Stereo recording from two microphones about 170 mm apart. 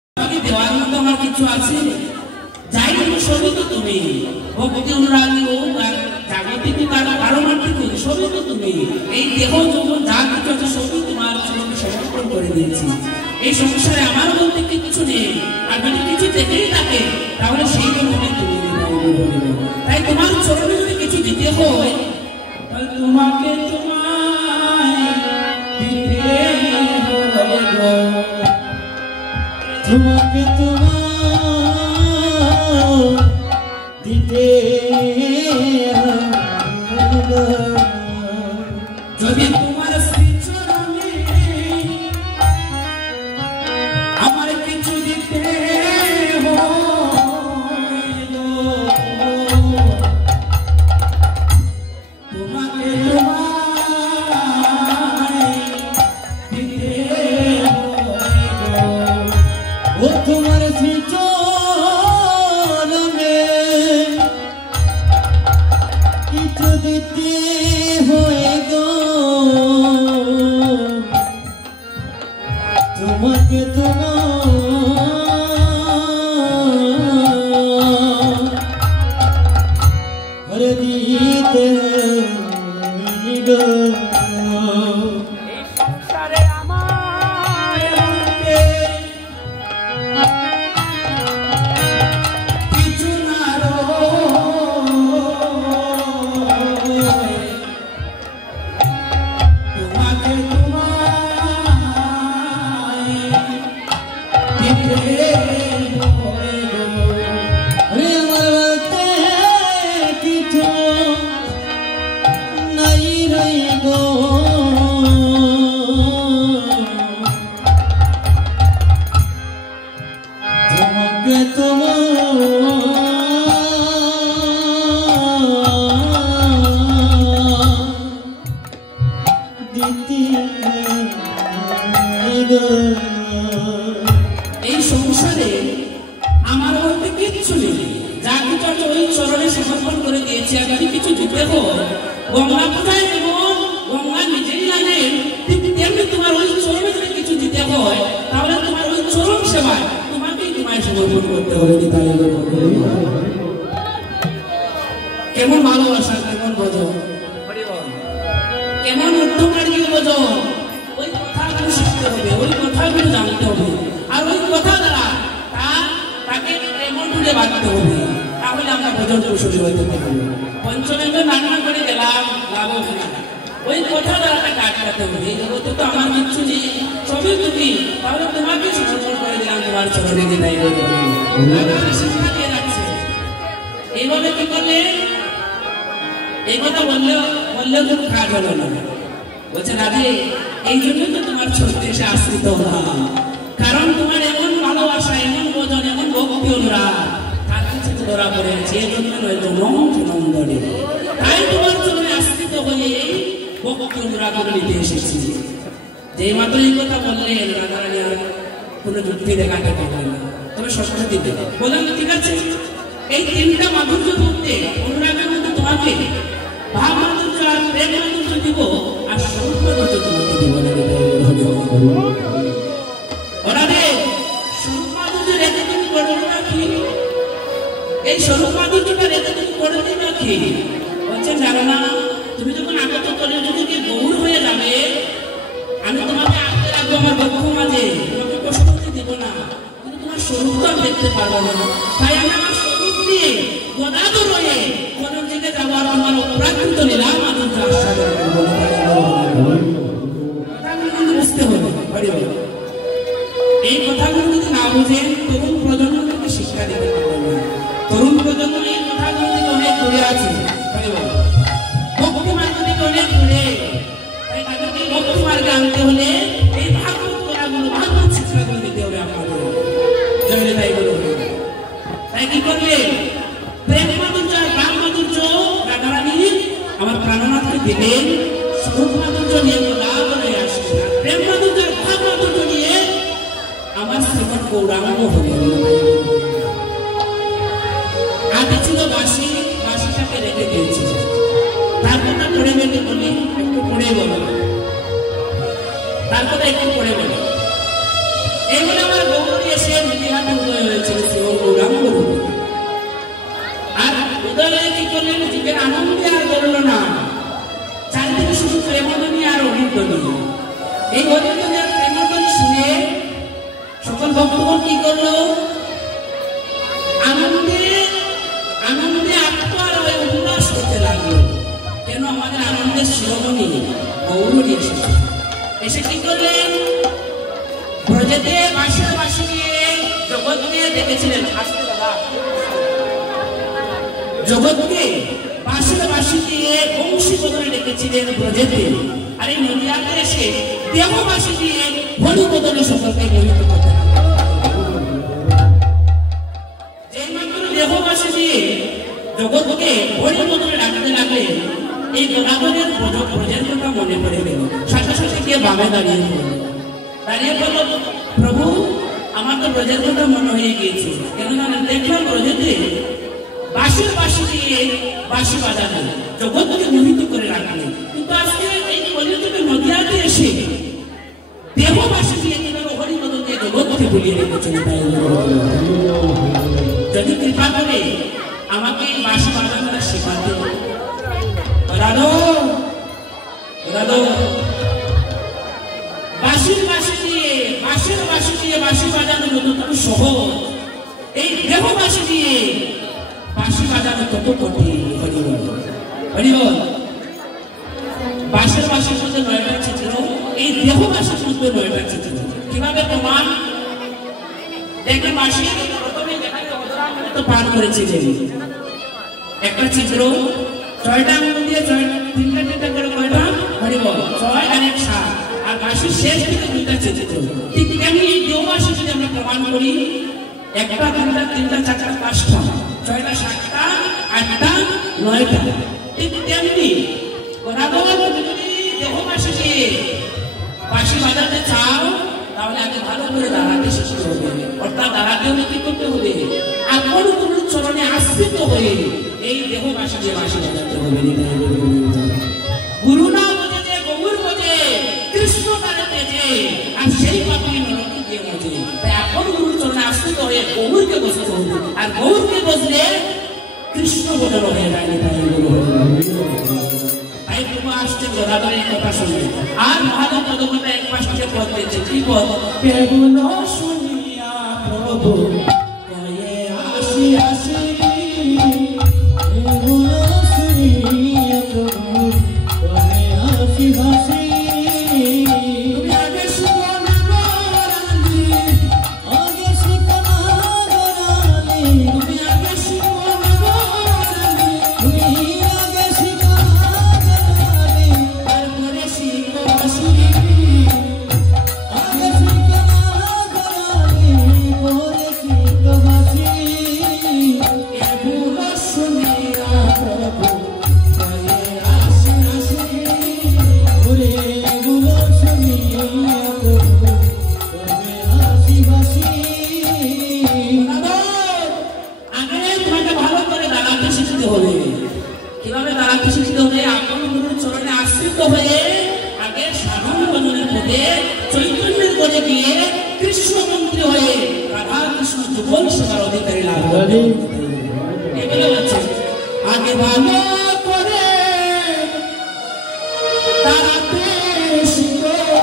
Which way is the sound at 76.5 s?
35° right (ahead or behind).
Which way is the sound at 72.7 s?
35° right (ahead or behind).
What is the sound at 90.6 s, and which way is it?
Music, 35° right (ahead or behind).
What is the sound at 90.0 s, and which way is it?
Organ, 35° right (ahead or behind).